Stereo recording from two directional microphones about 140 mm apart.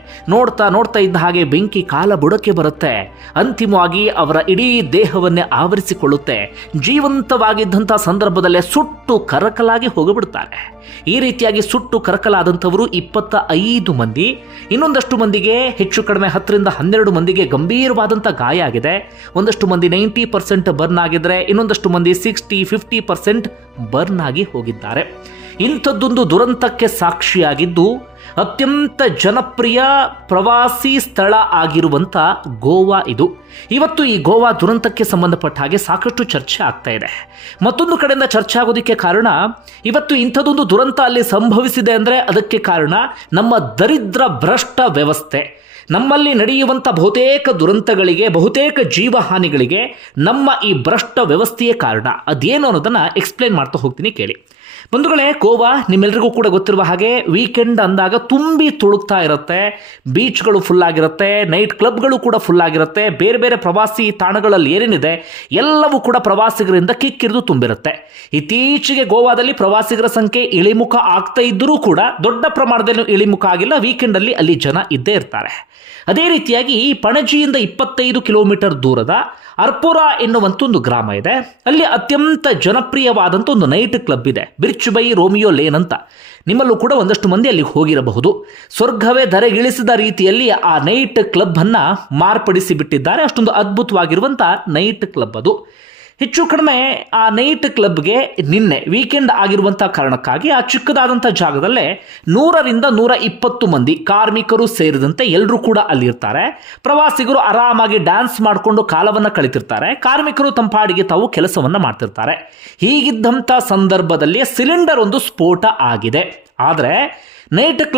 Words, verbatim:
ನೋಡ್ತಾ ನೋಡ್ತಾ ಇದ್ದ ಹಾಗೆ ಬೆಂಕಿ ಕಾಲ ಬುಡಕ್ಕೆ ಬರುತ್ತೆ. ಅಂತಿಮವಾಗಿ ಅವರ ಇಡೀ ದೇಹವನ್ನೇ ಆವರಿಸಿಕೊಳ್ಳುತ್ತೆ. ಜೀವಂತವಾಗಿದ್ದಂಥ ಸಂದರ್ಭದಲ್ಲೇ ಸುಟ್ಟು ಕರಕಲಾಗಿ ಹೋಗಿಬಿಡ್ತಾರೆ. ಈ ರೀತಿಯಾಗಿ ಸುಟ್ಟು ಕರಕಲಾದಂಥವರು ಇಪ್ಪತ್ತ ಐದು ಮಂದಿ. ಇನ್ನೊಂದಷ್ಟು ಮಂದಿಗೆ ಹೆಚ್ಚು ಕಡಿಮೆ ಹತ್ತರಿಂದ ಹನ್ನೆರಡು ಮಂದಿಗೆ ಗಂಭೀರವಾದಂಥ ಗಾಯ ಆಗಿದೆ. ಒಂದಷ್ಟು ಮಂದಿ ನೈಂಟಿ ಪರ್ಸೆಂಟ್ ಬರ್ನ್ ಆಗಿದ್ರೆ, ಇನ್ನೊಂದಷ್ಟು ಮಂದಿ ಸಿಕ್ಸ್ಟಿ ಫಿಫ್ಟಿ ಪರ್ಸೆಂಟ್ ಬರ್ನ್ ಆಗಿ ಹೋಗಿದ್ದಾರೆ. ಇಂಥದ್ದೊಂದು ದುರಂತಕ್ಕೆ ಸಾಕ್ಷಿಯಾಗಿದ್ದು ಅತ್ಯಂತ ಜನಪ್ರಿಯ ಪ್ರವಾಸಿ ಸ್ಥಳ ಆಗಿರುವಂಥ ಗೋವಾ ಇದು. ಇವತ್ತು ಈ ಗೋವಾ ದುರಂತಕ್ಕೆ ಸಂಬಂಧಪಟ್ಟ ಹಾಗೆ ಸಾಕಷ್ಟು ಚರ್ಚೆ ಆಗ್ತಾ ಇದೆ. ಮತ್ತೊಂದು ಕಡೆಯಿಂದ ಚರ್ಚೆ ಆಗೋದಕ್ಕೆ ಕಾರಣ, ಇವತ್ತು ಇಂಥದ್ದೊಂದು ದುರಂತ ಅಲ್ಲಿ ಸಂಭವಿಸಿದೆ ಅಂದರೆ ಅದಕ್ಕೆ ಕಾರಣ ನಮ್ಮ ದರಿದ್ರ ಭ್ರಷ್ಟ ವ್ಯವಸ್ಥೆ. ನಮ್ಮಲ್ಲಿ ನಡೆಯುವಂಥ ಬಹುತೇಕ ದುರಂತಗಳಿಗೆ, ಬಹುತೇಕ ಜೀವಹಾನಿಗಳಿಗೆ ನಮ್ಮ ಈ ಭ್ರಷ್ಟ ವ್ಯವಸ್ಥೆಯೇ ಕಾರಣ. ಅದೇನು ಅನ್ನೋದನ್ನು ಎಕ್ಸ್ಪ್ಲೇನ್ ಮಾಡ್ತಾ ಹೋಗ್ತೀನಿ, ಕೇಳಿ. ಬಂಧುಗಳೇ, ಗೋವಾ ನಿಮ್ಮೆಲ್ಲರಿಗೂ ಕೂಡ ಗೊತ್ತಿರುವ ಹಾಗೆ ವೀಕೆಂಡ್ ಅಂದಾಗ ತುಂಬಿ ತುಳುಕ್ತಾ ಇರುತ್ತೆ. ಬೀಚ್ಗಳು ಫುಲ್ ಆಗಿರುತ್ತೆ, ನೈಟ್ ಕ್ಲಬ್ಗಳು ಕೂಡ ಫುಲ್ ಆಗಿರುತ್ತೆ. ಬೇರೆ ಬೇರೆ ಪ್ರವಾಸಿ ತಾಣಗಳಲ್ಲಿ ಏನೇನಿದೆ ಎಲ್ಲವೂ ಕೂಡ ಪ್ರವಾಸಿಗರಿಂದ ಕಿಕ್ಕಿರಿದು ತುಂಬಿರುತ್ತೆ. ಇತ್ತೀಚೆಗೆ ಗೋವಾದಲ್ಲಿ ಪ್ರವಾಸಿಗರ ಸಂಖ್ಯೆ ಇಳಿಮುಖ ಆಗ್ತಾ ಇದ್ದರೂ ಕೂಡ ದೊಡ್ಡ ಪ್ರಮಾಣದಲ್ಲಿ ಇಳಿಮುಖ ಆಗಿಲ್ಲ. ವೀಕೆಂಡಲ್ಲಿ ಅಲ್ಲಿ ಜನ ಇದ್ದೇ ಇರ್ತಾರೆ. ಅದೇ ರೀತಿಯಾಗಿ ಪಣಜಿಯಿಂದ ಇಪ್ಪತ್ತೈದು ಕಿಲೋಮೀಟರ್ ದೂರದ ಅರ್ಪುರ ಎನ್ನುವಂಥ ಒಂದು ಗ್ರಾಮ ಇದೆ. ಅಲ್ಲಿ ಅತ್ಯಂತ ಜನಪ್ರಿಯವಾದಂಥ ಒಂದು ನೈಟ್ ಕ್ಲಬ್ ಇದೆ, ಬಿರ್ಚ್ ಬೈ ರೋಮಿಯೋ ಲೇನ್ ಅಂತ. ನಿಮ್ಮಲ್ಲೂ ಕೂಡ ಒಂದಷ್ಟು ಮಂದಿ ಅಲ್ಲಿ ಹೋಗಿರಬಹುದು. ಸ್ವರ್ಗವೇ ಧರೆಗಿಳಿಸಿದ ರೀತಿಯಲ್ಲಿ ಆ ನೈಟ್ ಕ್ಲಬ್ ಅನ್ನ ಮಾರ್ಪಡಿಸಿ ಬಿಟ್ಟಿದ್ದಾರೆ. ಅಷ್ಟೊಂದು ಅದ್ಭುತವಾಗಿರುವಂಥ ನೈಟ್ ಕ್ಲಬ್ ಅದು. ಹೆಚ್ಚು ಕಡಿಮೆ ಆ ನೈಟ್ ಕ್ಲಬ್ಗೆ ನಿನ್ನೆ ವೀಕೆಂಡ್ ಆಗಿರುವಂಥ ಕಾರಣಕ್ಕಾಗಿ ಆ ಚಿಕ್ಕದಾದಂಥ ಜಾಗದಲ್ಲೇ ನೂರರಿಂದ ನೂರ ಇಪ್ಪತ್ತು ಮಂದಿ ಕಾರ್ಮಿಕರು ಸೇರಿದಂತೆ ಎಲ್ಲರೂ ಕೂಡ ಅಲ್ಲಿರ್ತಾರೆ. ಪ್ರವಾಸಿಗರು ಆರಾಮಾಗಿ ಡ್ಯಾನ್ಸ್ ಮಾಡಿಕೊಂಡು ಕಾಲವನ್ನು ಕಳಿತಿರ್ತಾರೆ. ಕಾರ್ಮಿಕರು ತಮ್ಮ ಪಾಡಿಗೆ ತಾವು ಕೆಲಸವನ್ನು ಮಾಡ್ತಿರ್ತಾರೆ. ಹೀಗಿದ್ದಂಥ ಸಂದರ್ಭದಲ್ಲಿ ಸಿಲಿಂಡರ್ ಒಂದು ಸ್ಫೋಟ ಆಗಿದೆ. ಆದರೆ ನೈಟ್ ಕ್ಲಬ್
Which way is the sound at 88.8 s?
20° right (ahead or behind).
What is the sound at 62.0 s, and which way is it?
Speech, 30° right (ahead or behind).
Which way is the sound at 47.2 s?
40° right (ahead or behind).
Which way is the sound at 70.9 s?
40° right (ahead or behind).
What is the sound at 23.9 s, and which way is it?
A man's voice, 20° right (ahead or behind).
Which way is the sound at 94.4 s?
25° right (ahead or behind).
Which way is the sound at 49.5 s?
30° right (ahead or behind).